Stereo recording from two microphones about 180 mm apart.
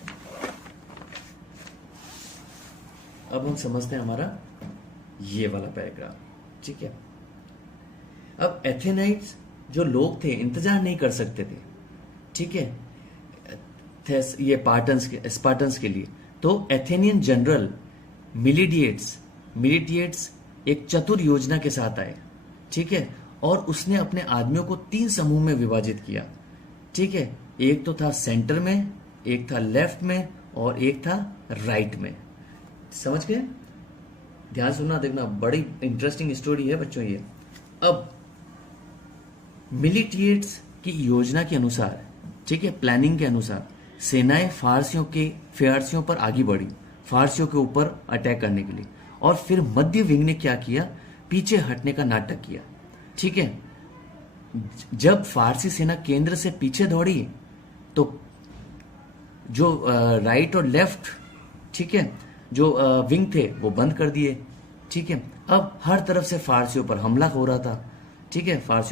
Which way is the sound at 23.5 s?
60° left (ahead or behind).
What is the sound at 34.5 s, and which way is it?
Speech, 55° left (ahead or behind).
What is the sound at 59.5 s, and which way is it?
A man's voice, 60° left (ahead or behind).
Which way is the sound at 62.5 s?
60° left (ahead or behind).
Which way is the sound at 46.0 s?
60° left (ahead or behind).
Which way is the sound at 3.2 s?
50° left (ahead or behind).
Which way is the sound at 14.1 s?
55° left (ahead or behind).